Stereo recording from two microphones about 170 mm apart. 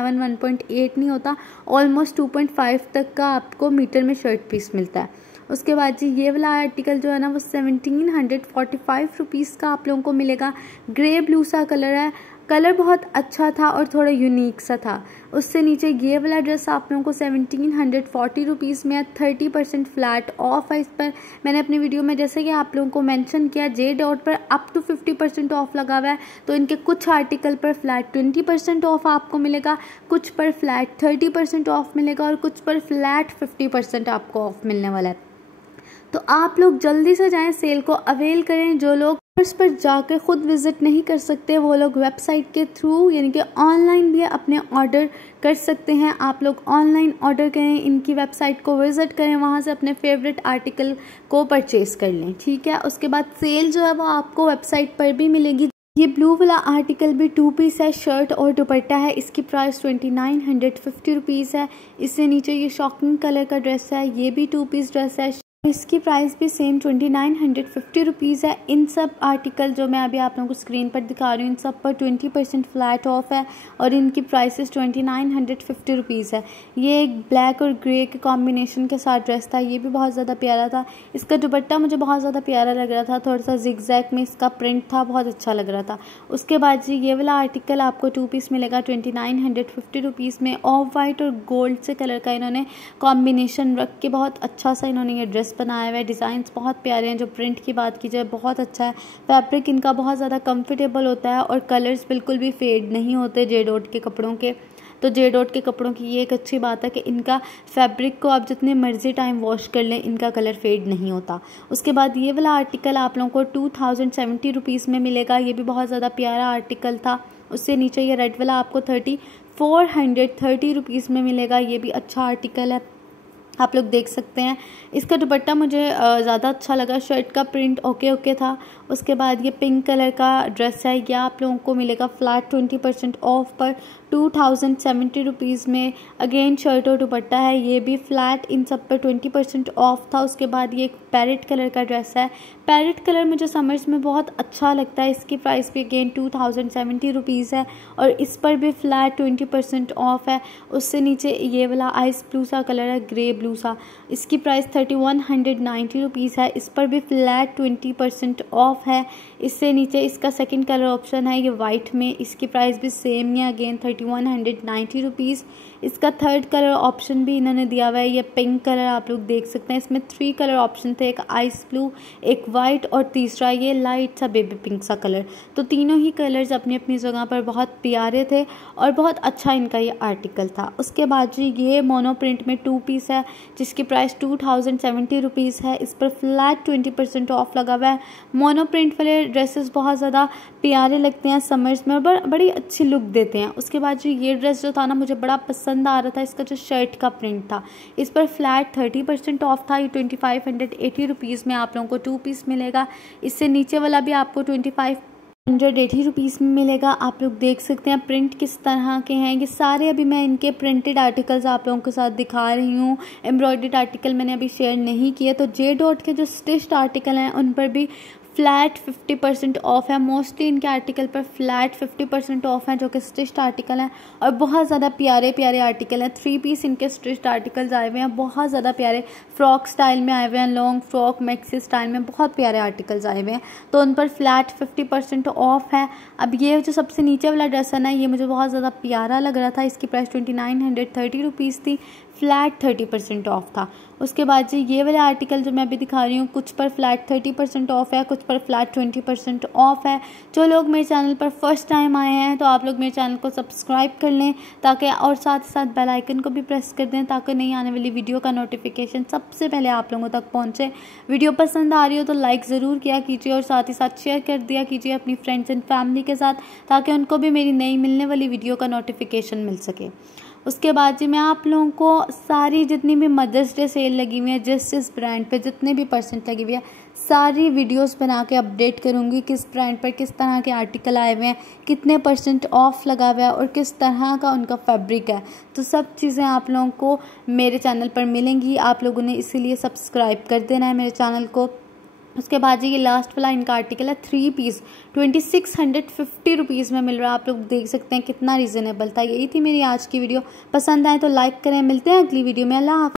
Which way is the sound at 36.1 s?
15° left (ahead or behind).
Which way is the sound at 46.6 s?
15° left (ahead or behind).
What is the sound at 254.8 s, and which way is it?
A woman's voice, centre (ahead or behind).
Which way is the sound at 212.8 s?
5° left (ahead or behind).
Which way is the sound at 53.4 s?
25° left (ahead or behind).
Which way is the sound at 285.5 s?
10° left (ahead or behind).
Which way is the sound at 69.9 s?
10° left (ahead or behind).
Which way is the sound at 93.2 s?
5° left (ahead or behind).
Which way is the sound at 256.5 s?
10° left (ahead or behind).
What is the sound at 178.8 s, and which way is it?
A woman's voice, centre (ahead or behind).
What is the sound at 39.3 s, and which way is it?
A woman's voice, 20° left (ahead or behind).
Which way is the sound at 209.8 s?
15° left (ahead or behind).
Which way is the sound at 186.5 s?
15° left (ahead or behind).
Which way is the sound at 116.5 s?
10° left (ahead or behind).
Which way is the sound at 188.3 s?
Centre (ahead or behind).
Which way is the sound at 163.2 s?
15° left (ahead or behind).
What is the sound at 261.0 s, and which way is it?
A woman's voice, 5° left (ahead or behind).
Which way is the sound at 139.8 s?
15° left (ahead or behind).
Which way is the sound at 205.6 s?
15° left (ahead or behind).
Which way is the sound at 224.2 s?
5° left (ahead or behind).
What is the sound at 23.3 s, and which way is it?
A woman's voice, 15° left (ahead or behind).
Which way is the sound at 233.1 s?
20° left (ahead or behind).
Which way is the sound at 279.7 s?
20° left (ahead or behind).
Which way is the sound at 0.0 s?
15° left (ahead or behind).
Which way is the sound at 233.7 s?
5° left (ahead or behind).